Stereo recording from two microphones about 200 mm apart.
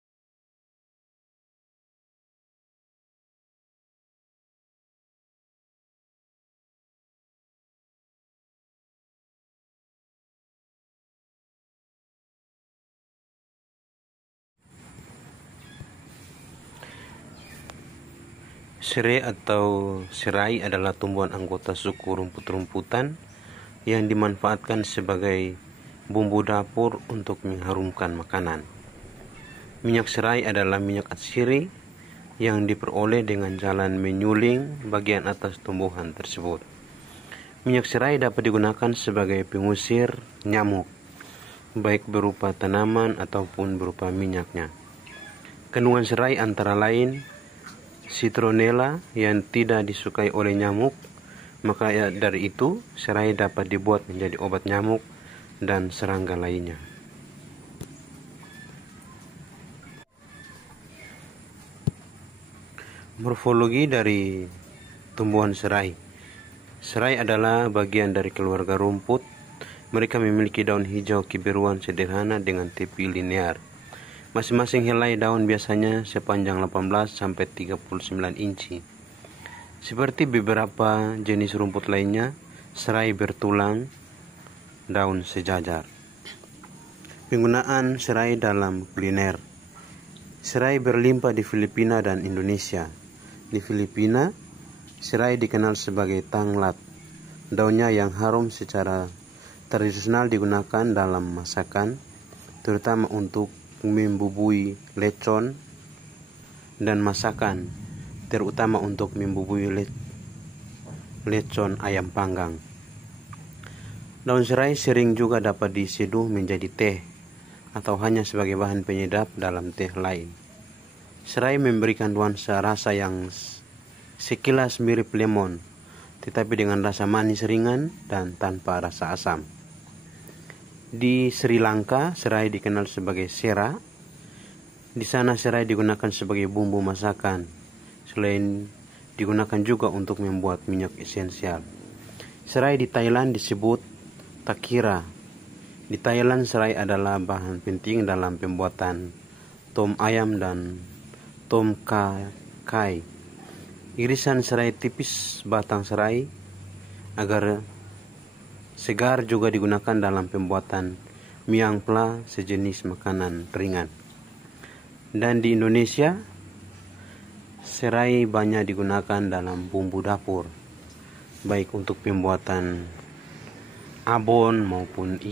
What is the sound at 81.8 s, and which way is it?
Speech, 5° right (ahead or behind).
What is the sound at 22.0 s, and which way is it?
Speech, 30° right (ahead or behind).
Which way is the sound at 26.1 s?
25° right (ahead or behind).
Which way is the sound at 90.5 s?
15° right (ahead or behind).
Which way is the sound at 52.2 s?
Centre (ahead or behind).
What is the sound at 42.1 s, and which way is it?
Speech, 25° right (ahead or behind).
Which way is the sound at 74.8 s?
5° right (ahead or behind).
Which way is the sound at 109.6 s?
Centre (ahead or behind).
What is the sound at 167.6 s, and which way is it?
A man's voice, centre (ahead or behind).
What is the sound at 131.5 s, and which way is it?
Speech, 5° right (ahead or behind).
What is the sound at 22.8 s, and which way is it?
Speech, centre (ahead or behind).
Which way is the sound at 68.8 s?
30° right (ahead or behind).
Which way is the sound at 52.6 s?
25° right (ahead or behind).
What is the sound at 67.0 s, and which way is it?
Speech, 5° right (ahead or behind).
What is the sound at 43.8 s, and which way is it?
Speech, 25° right (ahead or behind).